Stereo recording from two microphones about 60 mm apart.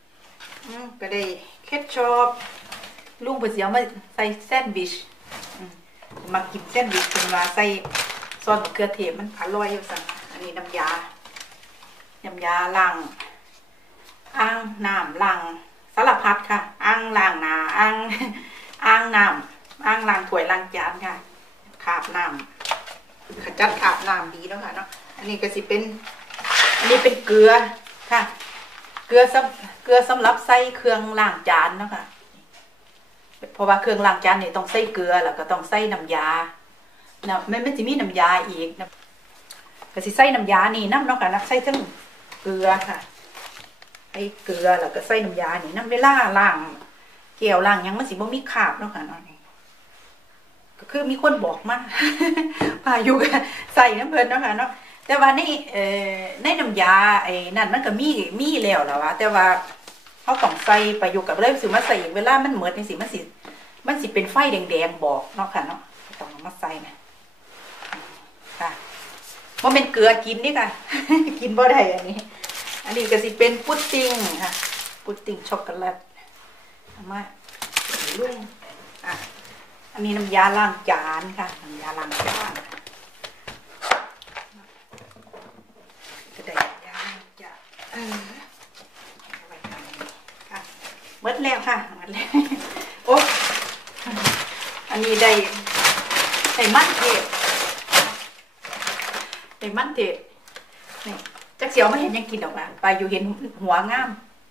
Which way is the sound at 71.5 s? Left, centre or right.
Left.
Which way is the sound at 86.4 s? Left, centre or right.
Left.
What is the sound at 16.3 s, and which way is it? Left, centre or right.
A woman's voice, centre.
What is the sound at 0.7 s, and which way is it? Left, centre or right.
Speech, centre.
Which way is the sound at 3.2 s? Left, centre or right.
Centre.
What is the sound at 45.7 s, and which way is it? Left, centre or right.
Speech, centre.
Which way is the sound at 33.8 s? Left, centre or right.
Centre.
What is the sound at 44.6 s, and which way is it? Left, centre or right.
Speech, centre.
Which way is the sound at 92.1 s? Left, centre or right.
Centre.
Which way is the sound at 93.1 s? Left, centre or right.
Centre.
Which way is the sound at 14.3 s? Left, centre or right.
Centre.